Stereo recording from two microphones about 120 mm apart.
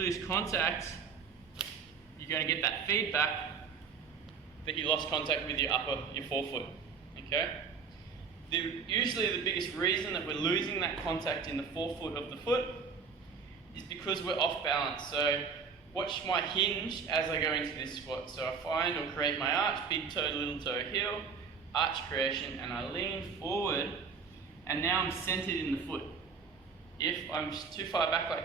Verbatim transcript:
Lose contact, you're going to get that feedback that you lost contact with your upper, your forefoot. Okay? The, usually the biggest reason that we're losing that contact in the forefoot of the foot is because we're off balance. So watch my hinge as I go into this squat. So I find or create my arch, big toe, little toe, heel, arch creation, and I lean forward, and now I'm centered in the foot. If I'm too far back like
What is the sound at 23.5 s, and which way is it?
Speech, 25° left (ahead or behind).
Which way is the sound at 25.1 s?
20° left (ahead or behind).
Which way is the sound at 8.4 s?
35° left (ahead or behind).